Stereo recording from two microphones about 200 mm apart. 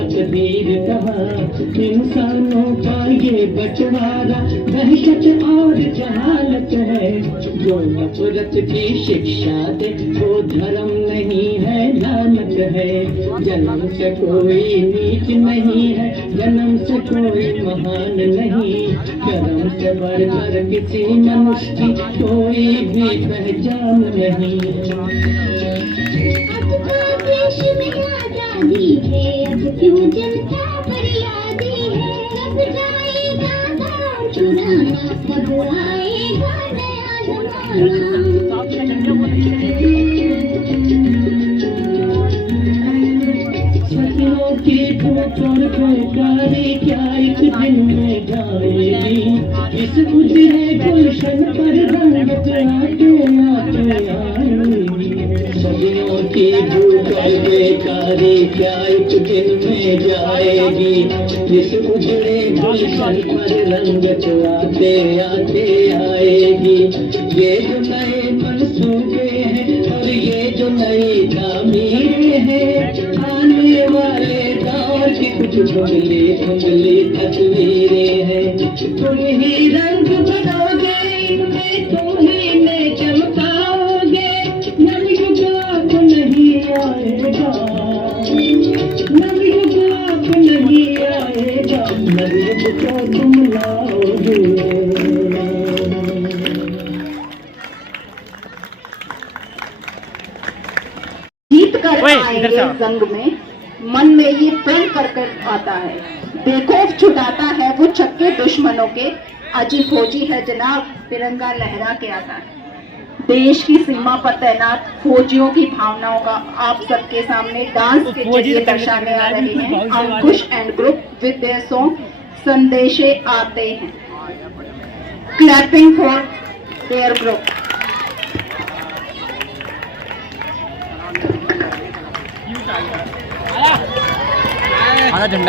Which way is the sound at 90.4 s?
25° right (ahead or behind).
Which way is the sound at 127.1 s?
40° right (ahead or behind).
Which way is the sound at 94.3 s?
35° right (ahead or behind).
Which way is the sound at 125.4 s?
20° right (ahead or behind).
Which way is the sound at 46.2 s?
25° right (ahead or behind).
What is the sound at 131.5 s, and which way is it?
Run, 20° right (ahead or behind).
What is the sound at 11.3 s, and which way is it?
Music, 25° right (ahead or behind).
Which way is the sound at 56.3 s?
25° right (ahead or behind).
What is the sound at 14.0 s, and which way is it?
Music, 25° right (ahead or behind).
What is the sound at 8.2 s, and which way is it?
Music, 25° right (ahead or behind).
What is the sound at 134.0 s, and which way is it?
Run, 55° right (ahead or behind).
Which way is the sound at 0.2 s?
25° right (ahead or behind).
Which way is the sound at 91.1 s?
25° right (ahead or behind).